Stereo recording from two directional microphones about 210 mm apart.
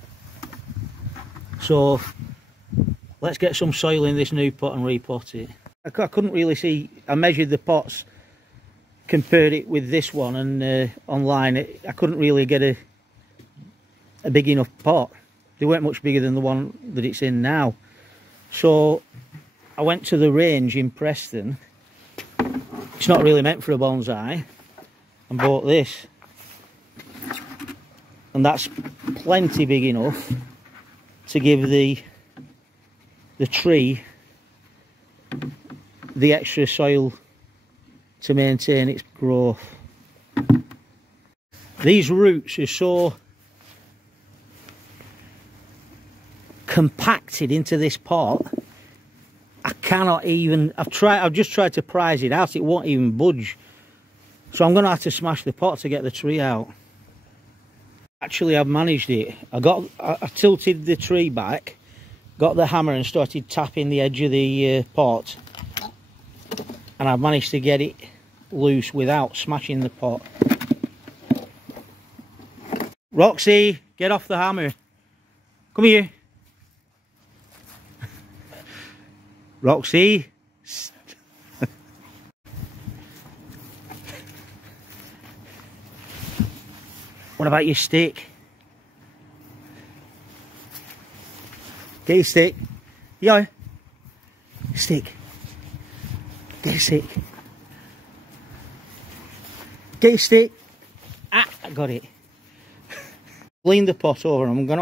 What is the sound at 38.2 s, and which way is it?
Speech, 15° right (ahead or behind).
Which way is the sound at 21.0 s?
10° right (ahead or behind).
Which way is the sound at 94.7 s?
10° right (ahead or behind).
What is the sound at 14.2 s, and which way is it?
Speech, 10° right (ahead or behind).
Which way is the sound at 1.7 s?
15° right (ahead or behind).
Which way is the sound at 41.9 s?
Centre (ahead or behind).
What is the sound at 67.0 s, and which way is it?
Speech, centre (ahead or behind).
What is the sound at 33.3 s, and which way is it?
Speech, 5° right (ahead or behind).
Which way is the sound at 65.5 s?
20° left (ahead or behind).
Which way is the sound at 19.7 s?
5° right (ahead or behind).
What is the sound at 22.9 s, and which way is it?
Speech, 10° right (ahead or behind).